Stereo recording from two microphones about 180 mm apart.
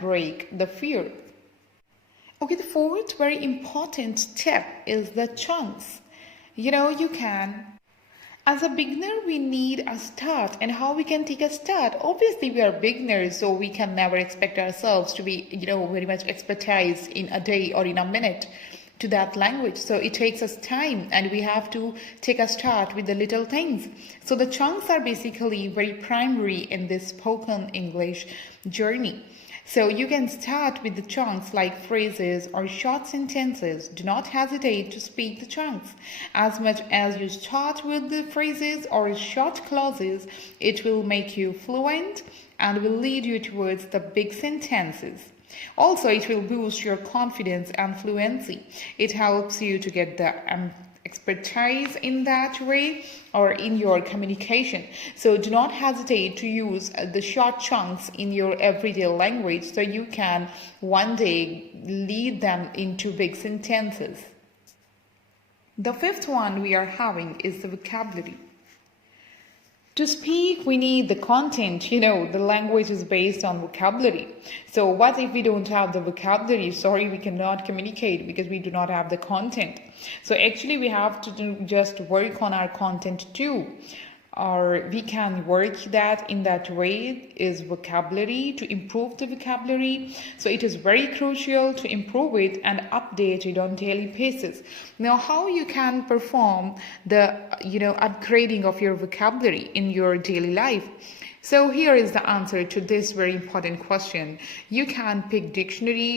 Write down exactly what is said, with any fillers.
break the fear. Okay, the fourth very important tip is the chance. You know, you can. As a beginner, we need a start, and how we can take a start? Obviously, we are beginners, so we can never expect ourselves to be, you know, very much expertise in a day or in a minute to that language. So it takes us time, and we have to take a start with the little things. So the chunks are basically very primary in this spoken English journey. So you can start with the chunks like phrases or short sentences. Do not hesitate to speak the chunks. As much as you start with the phrases or short clauses, it will make you fluent and will lead you towards the big sentences. Also, it will boost your confidence and fluency. It helps you to get the um, expertise in that way or in your communication. So do not hesitate to use the short chunks in your everyday language so you can one day lead them into big sentences. The fifth one we are having is the vocabulary. To speak, we need the content. You know, the language is based on vocabulary. So what if we don't have the vocabulary? Sorry, we cannot communicate because we do not have the content. So actually, we have to do just work on our content too. Or we can work that in that way is vocabulary, to improve the vocabulary. So it is very crucial to improve it and update it on daily basis. Now, how you can perform the, you know, upgrading of your vocabulary in your daily life? So here is the answer to this very important question. You can pick dictionary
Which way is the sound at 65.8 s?
30° left (ahead or behind).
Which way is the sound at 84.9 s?
40° left (ahead or behind).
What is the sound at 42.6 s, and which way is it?
A woman's voice, 50° left (ahead or behind).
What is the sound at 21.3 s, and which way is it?
A woman's voice, 50° left (ahead or behind).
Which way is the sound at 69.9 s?
35° left (ahead or behind).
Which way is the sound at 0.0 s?
40° left (ahead or behind).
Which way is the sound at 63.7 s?
45° left (ahead or behind).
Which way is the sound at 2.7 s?
40° left (ahead or behind).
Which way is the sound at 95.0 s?
50° left (ahead or behind).